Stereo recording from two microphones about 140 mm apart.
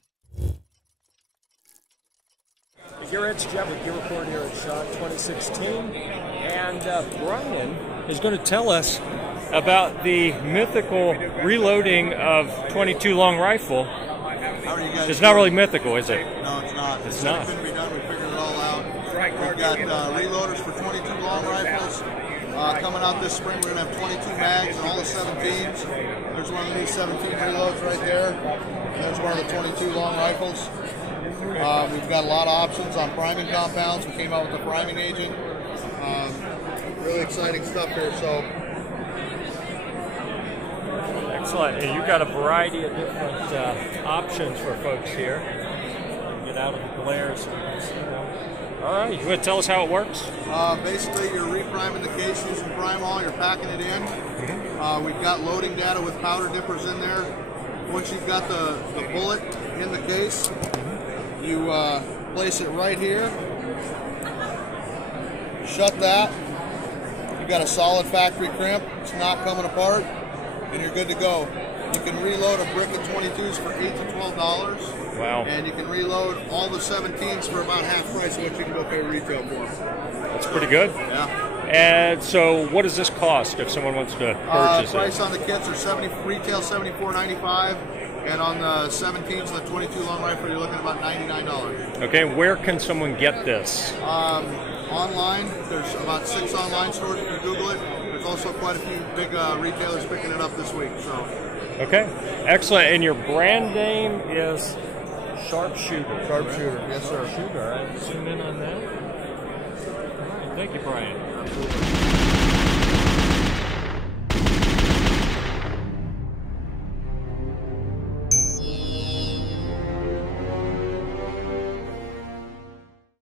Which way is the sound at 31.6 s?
30° left (ahead or behind).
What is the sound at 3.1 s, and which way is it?
Speech, 25° left (ahead or behind).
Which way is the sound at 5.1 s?
55° left (ahead or behind).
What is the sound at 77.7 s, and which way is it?
Speech, 90° left.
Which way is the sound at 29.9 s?
35° left (ahead or behind).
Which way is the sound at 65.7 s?
50° left (ahead or behind).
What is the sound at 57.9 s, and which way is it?
Speech, 25° left (ahead or behind).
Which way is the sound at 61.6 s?
40° left (ahead or behind).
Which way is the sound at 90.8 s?
35° left (ahead or behind).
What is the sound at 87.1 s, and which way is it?
Speech, 20° left (ahead or behind).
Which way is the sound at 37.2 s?
80° left.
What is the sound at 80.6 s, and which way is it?
Speech, 15° left (ahead or behind).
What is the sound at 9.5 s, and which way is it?
A man's voice, centre (ahead or behind).